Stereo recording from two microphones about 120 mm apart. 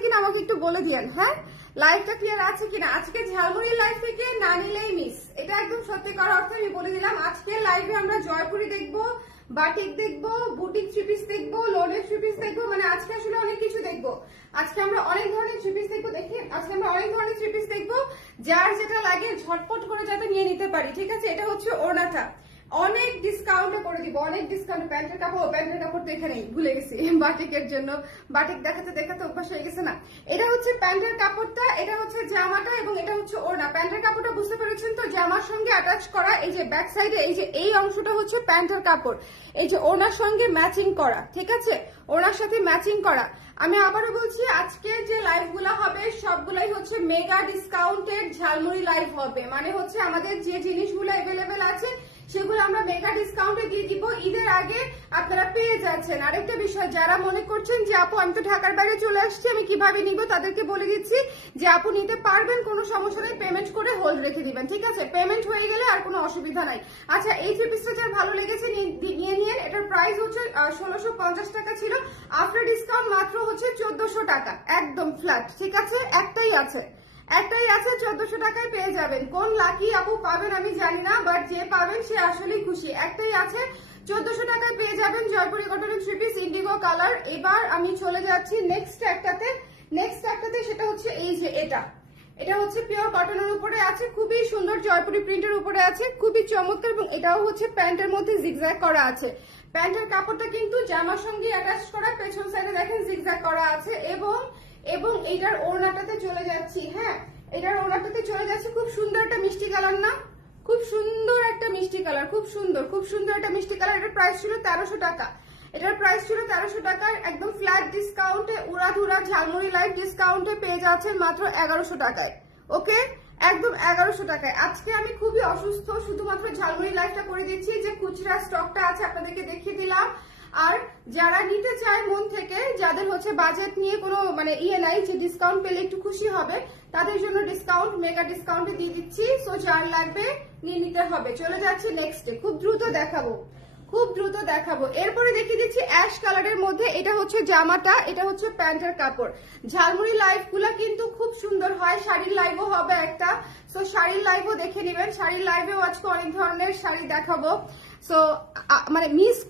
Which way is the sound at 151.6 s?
30° right (ahead or behind).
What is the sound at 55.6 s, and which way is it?
A woman's voice, 25° right (ahead or behind).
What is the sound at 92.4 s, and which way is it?
A woman's voice, 30° right (ahead or behind).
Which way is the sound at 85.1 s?
35° right (ahead or behind).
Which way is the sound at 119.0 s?
30° right (ahead or behind).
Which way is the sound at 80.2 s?
25° right (ahead or behind).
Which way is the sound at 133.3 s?
30° right (ahead or behind).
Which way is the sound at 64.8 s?
35° right (ahead or behind).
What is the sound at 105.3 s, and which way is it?
A woman's voice, 30° right (ahead or behind).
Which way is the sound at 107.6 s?
30° right (ahead or behind).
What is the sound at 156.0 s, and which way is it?
A woman's voice, 30° right (ahead or behind).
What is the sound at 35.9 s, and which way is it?
A woman's voice, 30° right (ahead or behind).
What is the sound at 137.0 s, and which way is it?
A woman's voice, 30° right (ahead or behind).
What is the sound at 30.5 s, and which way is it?
A woman's voice, 30° right (ahead or behind).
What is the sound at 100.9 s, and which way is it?
A woman's voice, 30° right (ahead or behind).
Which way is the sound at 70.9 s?
25° right (ahead or behind).